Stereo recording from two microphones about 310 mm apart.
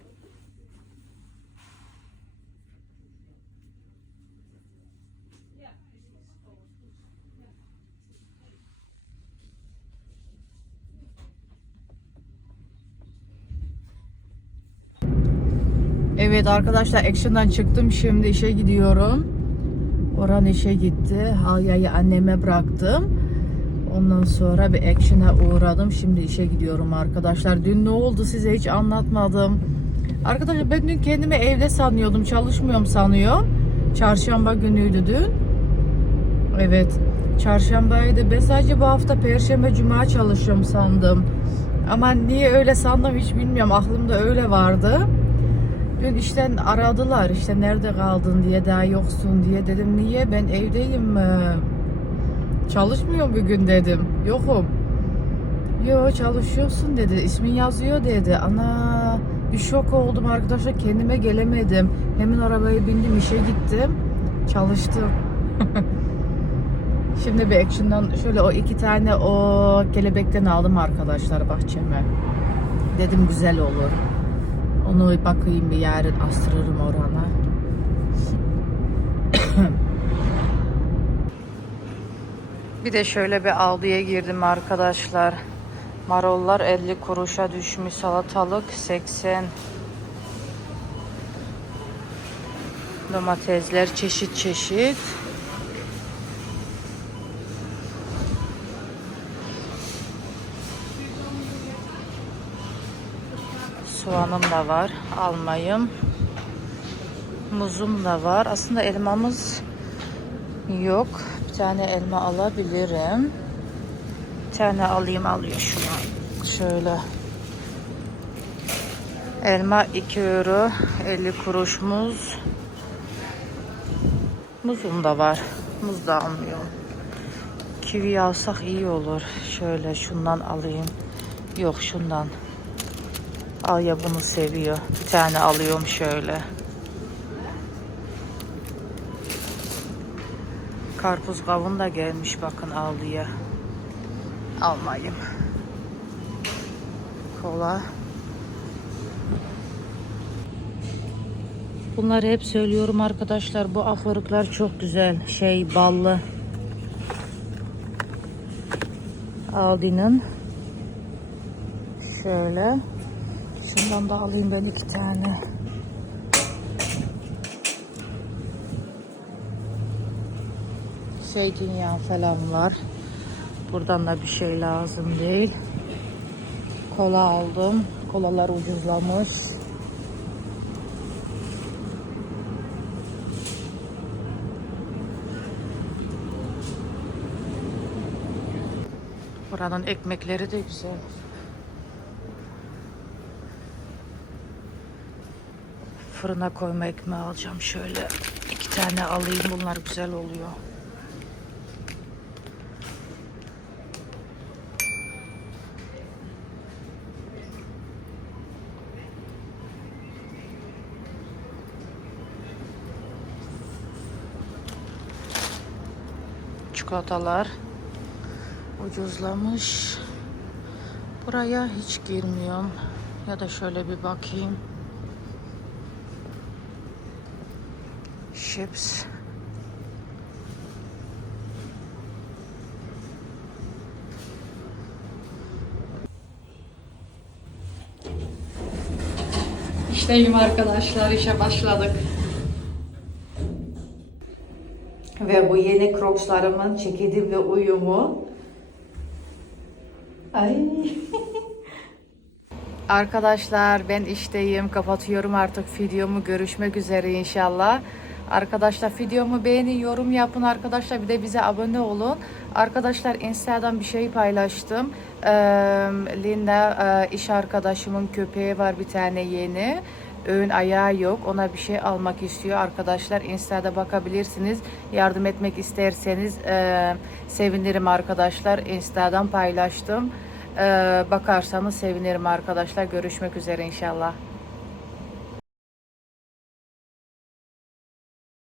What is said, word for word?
Ja, precies. Oh, goed. Ja. Evet arkadaşlar, Action'dan çıktım. Şimdi işe gidiyorum. Orhan işe gitti. Halya'yı anneme bıraktım. Ondan sonra bir Action'a uğradım. Şimdi işe gidiyorum arkadaşlar. Dün ne oldu size hiç anlatmadım. Arkadaşlar ben dün kendimi evde sanıyordum. Çalışmıyorum sanıyorum. Çarşamba günüydü dün. Evet. Çarşambaydı. Ben sadece bu hafta Perşembe, Cuma çalışıyorum sandım. Ama niye öyle sandım hiç bilmiyorum. Aklımda öyle vardı. Dün işten aradılar. İşte nerede kaldın diye, daha yoksun diye. Dedim niye? Ben evdeyim. Çalışmıyorum bugün dedim. Yokum. Yo çalışıyorsun dedi. İsmin yazıyor dedi. Ana bir şok oldum arkadaşlar. Kendime gelemedim. Hemen arabaya bindim, işe gittim. Çalıştım. Şimdi bir Action'dan şöyle o iki tane o kelebekten aldım arkadaşlar bahçeme. Dedim güzel olur. Onu bakayım bir yarın astırırım Orhan'a. Bir de şöyle bir Aldi'ye girdim arkadaşlar. Marollar elli kuruşa düşmüş. Salatalık seksen. Domatesler çeşit çeşit. Soğanım da var. Almayayım. Muzum da var. Aslında elmamız yok. Bir tane elma alabilirim. Bir tane alayım, alıyor şunu. Şöyle. Elma iki euro elli kuruş, muz. Muzum da var. Muz da almıyorum. Kivi alsak iyi olur. Şöyle şundan alayım. Yok şundan. Al ya, bunu seviyor. Bir tane alıyorum şöyle. Karpuz kavun da gelmiş bakın Aldi'ye. Almayayım. Kola. Bunları hep söylüyorum arkadaşlar. Bu aförükler çok güzel. Şey ballı. Aldi'nin. Şöyle. Şundan da alayım ben iki tane. Şey dünya falan var. Buradan da bir şey lazım değil. Kola aldım. Kolalar ucuzlamış. Buranın ekmekleri de güzel. Fırına koyma ekmeği alacağım. Şöyle iki tane alayım. Bunlar güzel oluyor. Çikolatalar ucuzlamış. Buraya hiç girmiyorum. Ya da şöyle bir bakayım. Chips. İşteyim arkadaşlar, işe başladık. Ve bu yeni Crocs'larımın çekidimle uyumu. Ay. Arkadaşlar ben işteyim, kapatıyorum artık videomu. Görüşmek üzere inşallah. Arkadaşlar videomu beğenin, yorum yapın arkadaşlar. Bir de bize abone olun. Arkadaşlar Insta'dan bir şey paylaştım. Ee, Linda e, iş arkadaşımın köpeği var bir tane yeni. Ön ayağı yok. Ona bir şey almak istiyor arkadaşlar. Insta'da bakabilirsiniz. Yardım etmek isterseniz e, sevinirim arkadaşlar. Insta'dan paylaştım. E, bakarsanız sevinirim arkadaşlar. Görüşmek üzere inşallah.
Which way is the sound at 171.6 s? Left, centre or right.
Centre.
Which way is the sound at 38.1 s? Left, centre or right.
Centre.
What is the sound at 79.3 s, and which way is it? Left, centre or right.
Cough, centre.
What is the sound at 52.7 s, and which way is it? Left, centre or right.
Speech, centre.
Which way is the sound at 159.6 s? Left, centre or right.
Centre.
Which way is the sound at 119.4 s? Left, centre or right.
Centre.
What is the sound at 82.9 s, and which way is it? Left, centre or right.
Speech, centre.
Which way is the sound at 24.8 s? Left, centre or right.
Centre.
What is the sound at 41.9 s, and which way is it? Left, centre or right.
Speech, centre.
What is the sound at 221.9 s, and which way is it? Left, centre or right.
Speech, centre.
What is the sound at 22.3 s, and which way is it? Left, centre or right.
Speech, centre.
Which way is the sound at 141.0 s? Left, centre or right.
Centre.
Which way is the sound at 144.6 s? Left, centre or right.
Centre.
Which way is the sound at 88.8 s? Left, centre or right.
Centre.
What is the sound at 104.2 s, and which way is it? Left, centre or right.
Speech, centre.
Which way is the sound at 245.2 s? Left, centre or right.
Centre.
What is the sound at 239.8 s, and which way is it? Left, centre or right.
A woman's voice, centre.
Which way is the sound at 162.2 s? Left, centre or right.
Centre.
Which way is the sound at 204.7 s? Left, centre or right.
Centre.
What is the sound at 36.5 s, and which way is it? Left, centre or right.
Speech, centre.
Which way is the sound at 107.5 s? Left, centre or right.
Centre.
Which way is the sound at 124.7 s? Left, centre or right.
Centre.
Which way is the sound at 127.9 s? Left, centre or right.
Centre.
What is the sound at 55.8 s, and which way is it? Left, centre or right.
Speech, centre.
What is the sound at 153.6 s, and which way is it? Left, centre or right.
Speech, centre.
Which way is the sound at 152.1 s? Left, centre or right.
Centre.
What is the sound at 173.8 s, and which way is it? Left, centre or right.
Speech, centre.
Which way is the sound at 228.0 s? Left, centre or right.
Centre.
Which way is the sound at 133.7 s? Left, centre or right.
Centre.